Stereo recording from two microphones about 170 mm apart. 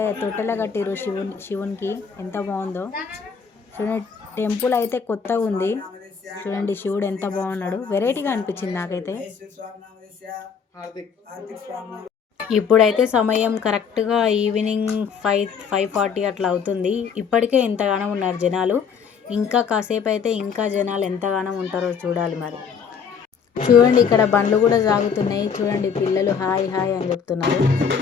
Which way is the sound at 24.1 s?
20° left (ahead or behind).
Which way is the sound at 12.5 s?
5° right (ahead or behind).